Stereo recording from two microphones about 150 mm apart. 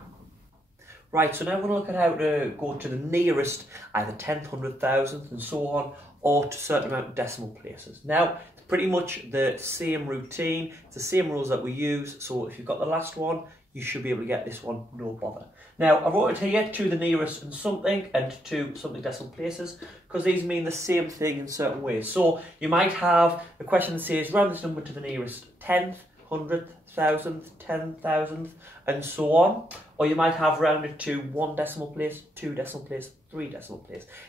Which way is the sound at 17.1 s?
10° right (ahead or behind).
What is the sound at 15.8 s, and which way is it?
Speech, 10° right (ahead or behind).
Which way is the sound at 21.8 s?
10° right (ahead or behind).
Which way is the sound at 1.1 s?
15° right (ahead or behind).